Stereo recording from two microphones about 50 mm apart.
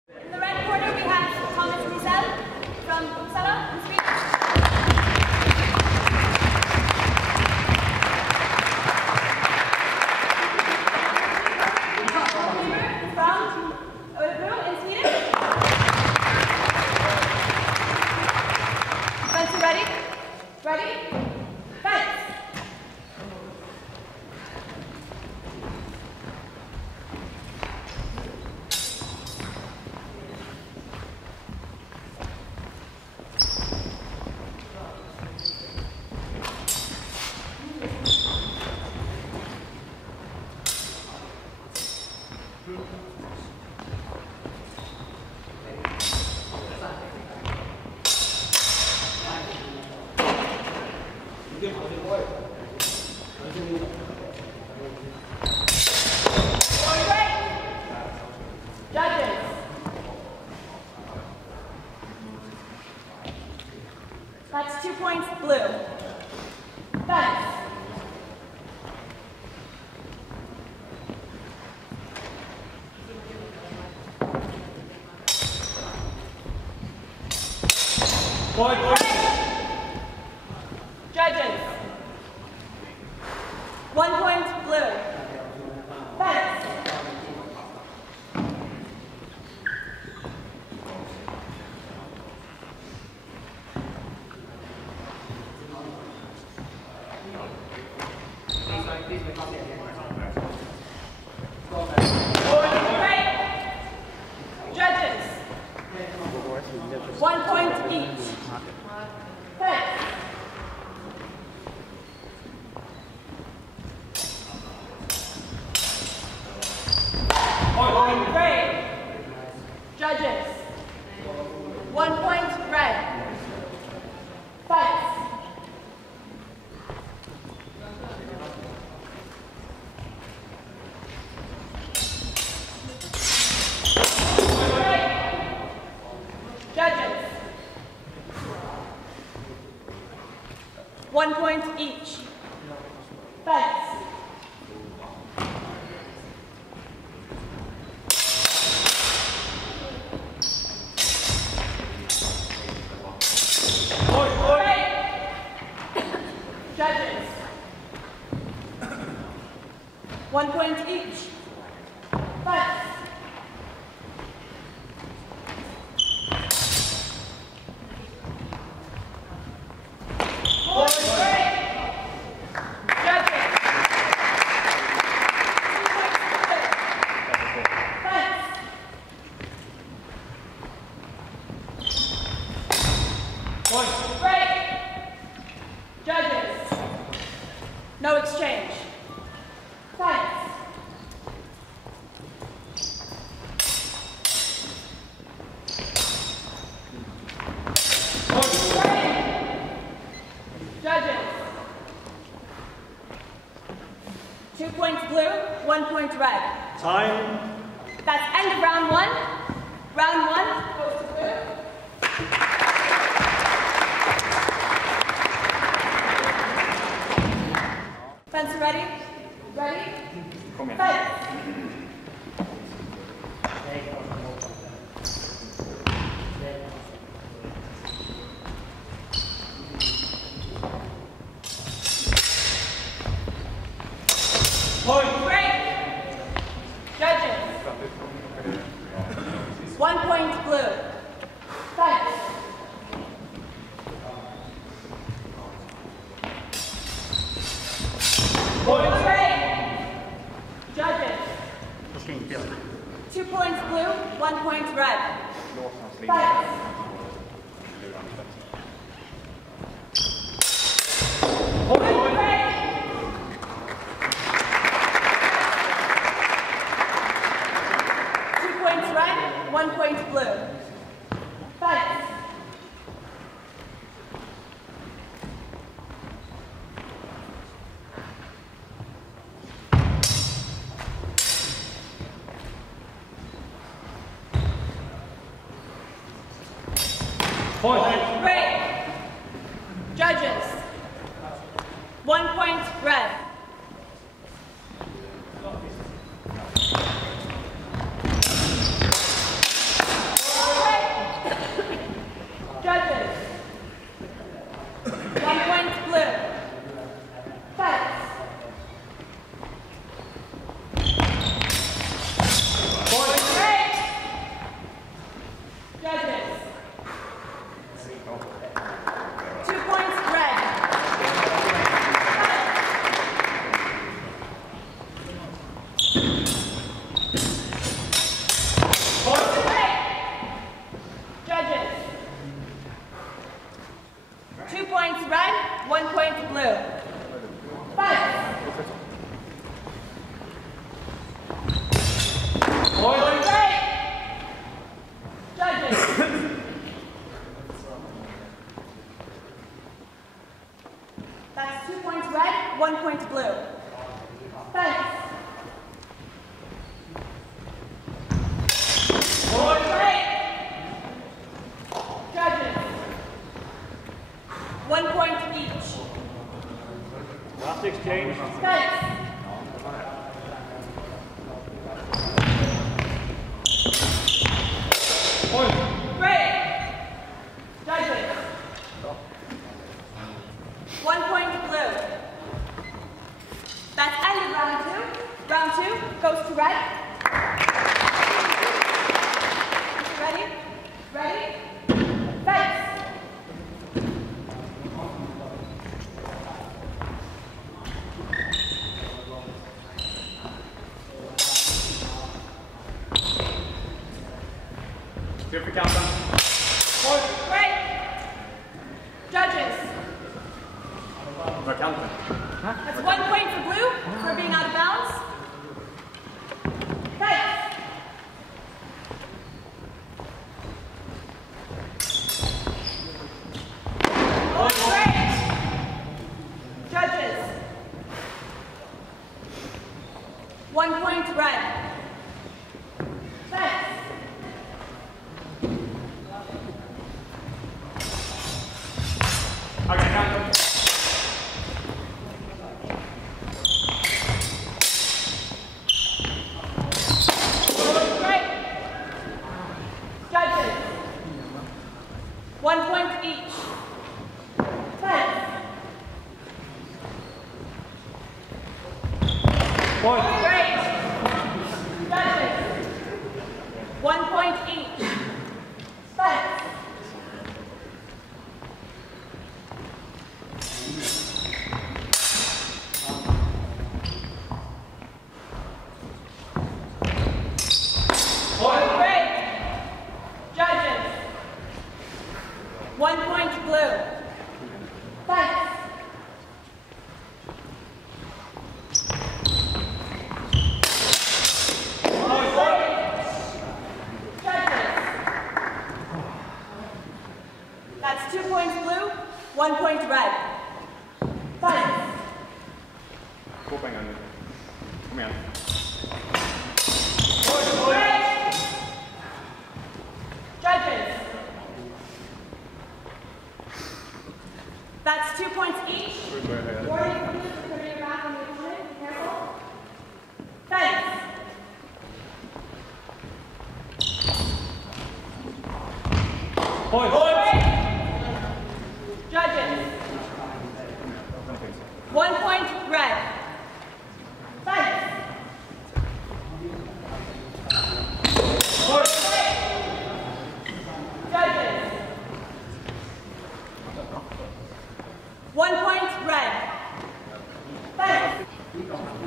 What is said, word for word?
In the red corner, we have Thomas Riesel from Uppsala in Sweden. From Örebro in Sweden. Fancy ready? Ready? Fence! That's two points blue. Fence. Point, point. Judges. One point blue. Fence. One point each. Fence. Point gray. Judges. One point red. Fence. Judges. One point each. Fence. Point, point. Judges. One point each. Fence. Point. Break. Judges. No exchange. Fence. Point. Break. Judges. Two points blue, one point red. Time. That's end of round one. Round one goes to blue. Fence ready? Ready? Fence! Point! Break! Judges! One point blue. Fence! Point. Judges. Two points blue, one point red. Fence. Point. Two points red, one point blue. Fence. Point. Break. Judges. One point red. One point blue. Thanks. Point right. Judges. One point each. Last exchange. Thanks. Point. Great. Judges. One point blue. That's end of round two. Round two goes to red. Ready? Ready? Fence. Here for countdown. Point. Great. Judges. For countdown. Huh? That's one point for blue for being out of bounds. Thanks. Oh, great. Judges. One point red. Thanks. Okay, count them. One point each. Ten. Point. Great. Judges. One point each. Spence. Point. Great. Judges. One point blue. Thanks. Point. Judges. That's two points blue, one point red. Thanks. Come on. Point. Judges. That's two points each. forty points for turning around on the opponent. Be careful. Thanks. Point. Point. Judges. One point red. Thanks. Point. Judges. One point red. Thanks.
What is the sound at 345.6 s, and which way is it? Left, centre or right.
Chuckle, left.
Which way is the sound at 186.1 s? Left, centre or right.
Centre.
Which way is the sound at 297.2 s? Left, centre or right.
Centre.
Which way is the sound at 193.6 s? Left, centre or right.
Right.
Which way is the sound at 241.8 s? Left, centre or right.
Right.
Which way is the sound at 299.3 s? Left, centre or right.
Centre.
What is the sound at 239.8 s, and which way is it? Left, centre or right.
A man's voice, right.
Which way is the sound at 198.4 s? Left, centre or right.
Centre.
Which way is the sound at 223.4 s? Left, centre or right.
Left.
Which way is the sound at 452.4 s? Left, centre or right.
Centre.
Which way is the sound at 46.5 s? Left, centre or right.
Left.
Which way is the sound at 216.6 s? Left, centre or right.
Centre.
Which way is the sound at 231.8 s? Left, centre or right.
Centre.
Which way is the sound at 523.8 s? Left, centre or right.
Centre.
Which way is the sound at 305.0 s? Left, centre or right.
Right.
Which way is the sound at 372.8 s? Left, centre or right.
Centre.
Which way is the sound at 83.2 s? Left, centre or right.
Centre.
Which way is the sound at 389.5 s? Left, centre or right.
Centre.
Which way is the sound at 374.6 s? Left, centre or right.
Centre.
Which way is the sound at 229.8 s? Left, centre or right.
Centre.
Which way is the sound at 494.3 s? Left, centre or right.
Right.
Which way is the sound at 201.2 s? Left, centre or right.
Centre.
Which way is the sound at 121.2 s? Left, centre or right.
Centre.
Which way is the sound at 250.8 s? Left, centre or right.
Centre.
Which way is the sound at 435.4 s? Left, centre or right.
Right.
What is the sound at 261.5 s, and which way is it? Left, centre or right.
Basketball bounce, centre.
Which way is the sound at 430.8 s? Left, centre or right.
Right.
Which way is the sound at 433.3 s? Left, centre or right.
Right.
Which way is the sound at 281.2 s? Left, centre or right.
Centre.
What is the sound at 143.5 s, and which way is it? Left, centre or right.
A woman's voice, centre.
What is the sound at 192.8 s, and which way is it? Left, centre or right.
Basketball bounce, centre.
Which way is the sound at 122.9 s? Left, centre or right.
Centre.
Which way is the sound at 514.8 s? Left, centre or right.
Right.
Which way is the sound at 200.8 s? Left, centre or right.
Centre.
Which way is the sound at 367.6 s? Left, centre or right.
Centre.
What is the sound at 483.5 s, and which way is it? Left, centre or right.
A man's voice, right.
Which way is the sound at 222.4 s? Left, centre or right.
Left.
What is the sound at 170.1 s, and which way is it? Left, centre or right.
Basketball bounce, centre.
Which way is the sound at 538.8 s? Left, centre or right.
Centre.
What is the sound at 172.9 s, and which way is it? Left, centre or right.
Applause, centre.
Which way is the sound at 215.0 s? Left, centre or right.
Right.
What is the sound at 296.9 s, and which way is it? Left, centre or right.
Basketball bounce, centre.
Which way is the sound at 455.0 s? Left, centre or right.
Centre.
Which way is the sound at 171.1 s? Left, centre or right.
Left.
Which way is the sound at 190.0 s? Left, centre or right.
Right.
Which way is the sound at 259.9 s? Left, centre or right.
Centre.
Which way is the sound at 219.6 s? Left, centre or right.
Right.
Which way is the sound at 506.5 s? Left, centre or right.
Centre.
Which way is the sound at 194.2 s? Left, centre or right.
Centre.